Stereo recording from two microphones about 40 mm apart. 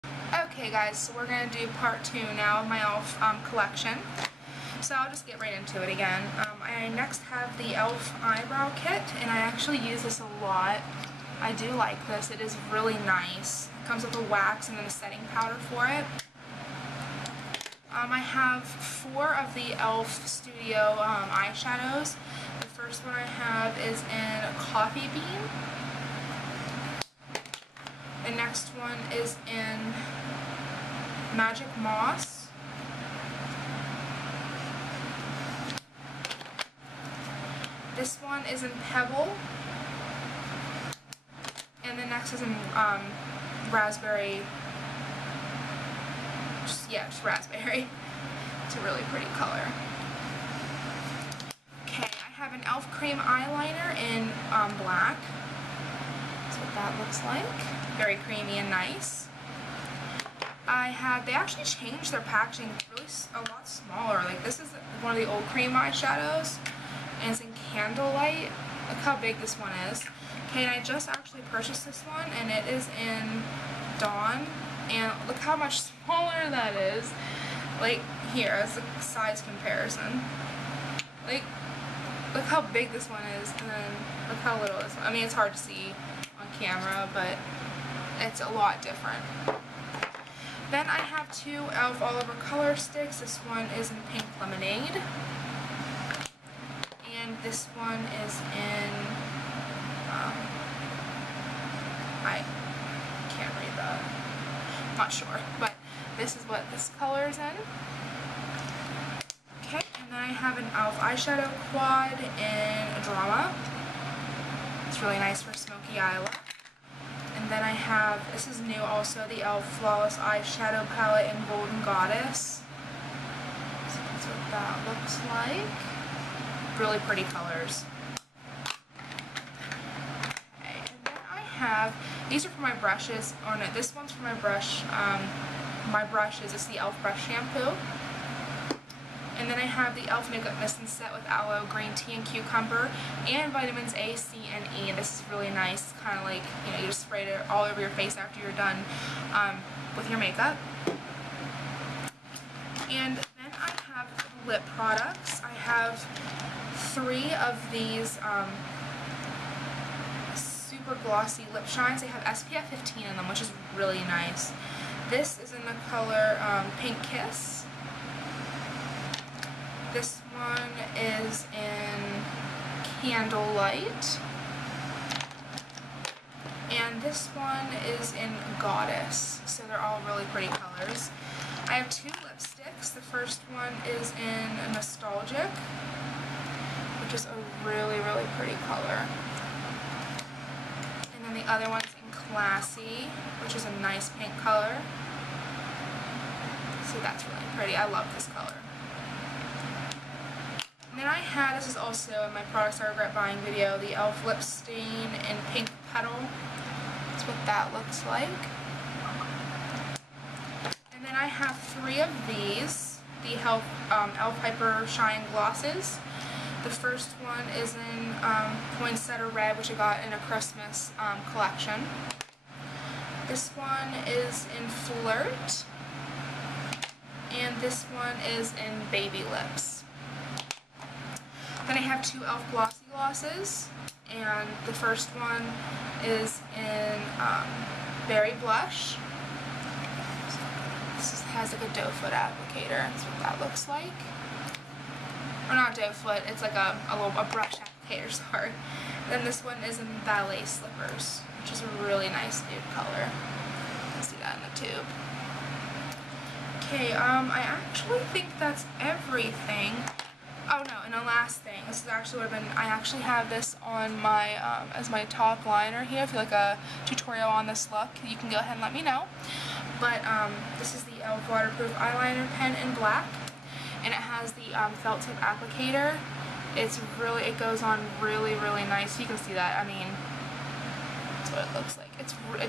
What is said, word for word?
Okay guys, so we're going to do part two now of my elf um, collection. So I'll just get right into it again. Um, I next have the elf eyebrow kit, and I actually use this a lot. I do like this. It is really nice. It comes with a wax and then a setting powder for it. Um, I have four of the elf Studio um, eyeshadows. The first one I have is in Coffee Bean. The next one is in Magic Moss. This one is in Pebble. And the next is in um, Raspberry. Just, yeah, just Raspberry. It's a really pretty color. Okay, I have an Elf Cream eyeliner in um, black. That's what that looks like. Very creamy and nice. I had, they actually changed their packaging. It's really a lot smaller. Like, this is one of the old cream eyeshadows, and it's in Candlelight. Look how big this one is. Okay, and I just actually purchased this one, and it is in Dawn, and look how much smaller that is. Like, here, as a size comparison. Like, look how big this one is, and then look how little this one. I mean, it's hard to see on camera, but it's a lot different. Then I have two Elf All Over Color sticks. This one is in Pink Lemonade. And this one is in, um, I can't read that. I'm not sure. But this is what this color is in. Okay, and then I have an Elf eyeshadow quad in Drama. It's really nice for smoky eye look. And then I have, this is new also, the Elf Flawless Eyeshadow Palette in Golden Goddess. So that's what that looks like. Really pretty colors. Okay, and then I have, these are for my brushes, or no, this one's for my brush, um, my brushes, it's the Elf Brush Shampoo. And then I have the Elf Makeup Mist and Set with Aloe, Green Tea, and Cucumber, and vitamins A, C, and E. This is really nice. Kind of like, you know, you just spray it all over your face after you're done um, with your makeup. And then I have lip products. I have three of these um, super glossy lip shines. They have S P F fifteen in them, which is really nice. This is in the color um, Pink Kiss. This one is in Candlelight, and this one is in Goddess, so they're all really pretty colors. I have two lipsticks. The first one is in Nostalgic, which is a really, really pretty color. And then the other one's in Classy, which is a nice pink color. So that's really pretty. I love this color. And then I had, this is also in my products I regret buying video, the Elf Lip Stain in Pink Petal. That's what that looks like. And then I have three of these, the Elf, um, Elf Hyper Shine Glosses. The first one is in um, Poinsettia Red, which I got in a Christmas um, collection. This one is in Flirt. And this one is in Baby Lips. Then I have two Elf Glossy Glosses, and the first one is in um, Berry Blush. So this has like a doe foot applicator. That's what that looks like. Or not doe foot, it's like a, a little a brush applicator, sorry. And then this one is in Ballet Slippers, which is a really nice nude color. You can see that in the tube. Okay, um, I actually think that's everything. Oh no, and the last thing, this is actually would have been, I actually have this on my, um, as my top liner here. If you like a tutorial on this look, you can go ahead and let me know. But um, this is the Elf Waterproof Eyeliner Pen in black, and it has the um, felt tip applicator. It's really, it goes on really, really nice. You can see that, I mean, that's what it looks like. It's, it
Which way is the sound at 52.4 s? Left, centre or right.
Centre.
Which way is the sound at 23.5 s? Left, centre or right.
Centre.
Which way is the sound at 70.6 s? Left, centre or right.
Centre.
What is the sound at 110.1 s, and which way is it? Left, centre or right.
A woman's voice, centre.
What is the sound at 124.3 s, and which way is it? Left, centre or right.
Speech, centre.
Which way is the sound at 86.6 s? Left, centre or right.
Centre.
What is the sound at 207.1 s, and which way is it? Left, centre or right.
A woman's voice, centre.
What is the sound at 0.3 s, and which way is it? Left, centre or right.
A woman's voice, centre.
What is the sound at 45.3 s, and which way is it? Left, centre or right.
Vehicle, centre.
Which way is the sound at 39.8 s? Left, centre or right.
Centre.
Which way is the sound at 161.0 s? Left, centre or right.
Centre.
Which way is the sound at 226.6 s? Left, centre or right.
Centre.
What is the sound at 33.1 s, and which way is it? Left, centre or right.
Vehicle, centre.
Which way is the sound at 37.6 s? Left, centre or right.
Centre.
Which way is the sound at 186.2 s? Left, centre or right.
Centre.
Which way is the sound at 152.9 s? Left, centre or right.
Centre.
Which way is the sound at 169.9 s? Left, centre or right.
Centre.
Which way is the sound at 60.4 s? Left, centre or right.
Centre.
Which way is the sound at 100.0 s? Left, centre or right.
Centre.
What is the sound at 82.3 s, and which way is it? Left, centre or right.
A woman's voice, centre.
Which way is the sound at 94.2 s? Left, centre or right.
Centre.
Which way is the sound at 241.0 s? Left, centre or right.
Centre.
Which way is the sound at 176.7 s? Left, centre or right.
Centre.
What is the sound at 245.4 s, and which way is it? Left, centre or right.
Speech, centre.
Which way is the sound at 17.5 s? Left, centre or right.
Centre.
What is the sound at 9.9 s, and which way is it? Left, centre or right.
A woman's voice, centre.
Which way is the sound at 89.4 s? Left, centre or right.
Centre.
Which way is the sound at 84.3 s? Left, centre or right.
Centre.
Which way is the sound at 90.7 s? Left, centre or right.
Centre.